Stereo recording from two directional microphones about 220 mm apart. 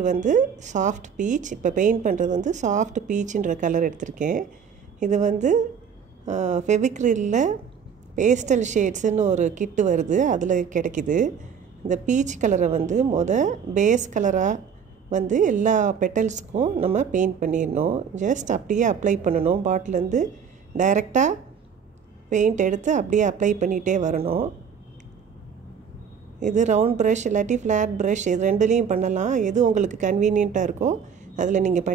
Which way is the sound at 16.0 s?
35° right (ahead or behind).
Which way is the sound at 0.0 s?
35° right (ahead or behind).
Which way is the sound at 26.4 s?
35° right (ahead or behind).